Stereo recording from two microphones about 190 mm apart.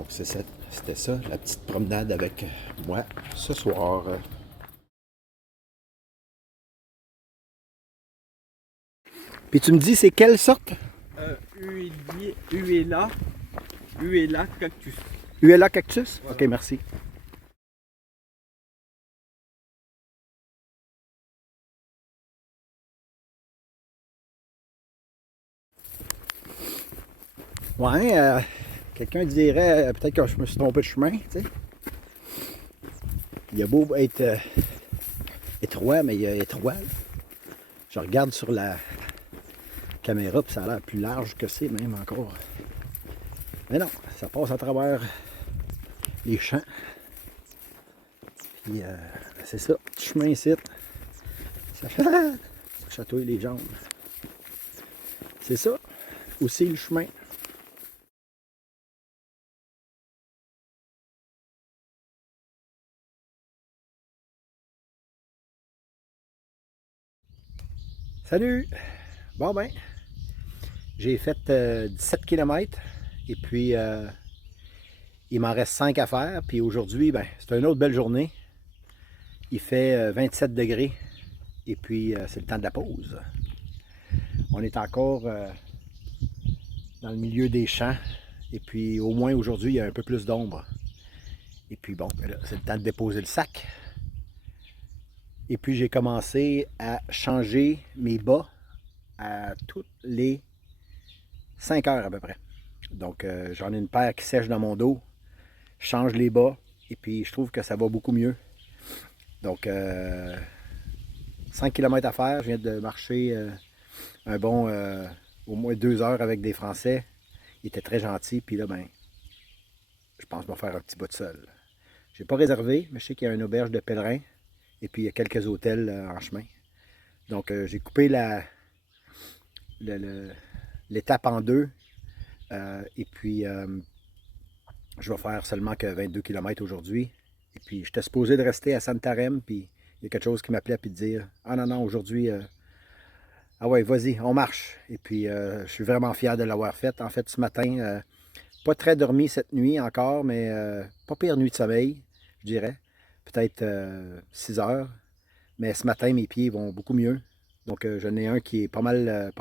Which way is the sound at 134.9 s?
15° right (ahead or behind).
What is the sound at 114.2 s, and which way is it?
Speech, 10° right (ahead or behind).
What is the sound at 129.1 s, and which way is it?
Sniff, 20° right (ahead or behind).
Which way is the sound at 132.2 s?
15° right (ahead or behind).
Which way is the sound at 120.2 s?
15° right (ahead or behind).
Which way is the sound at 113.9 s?
20° right (ahead or behind).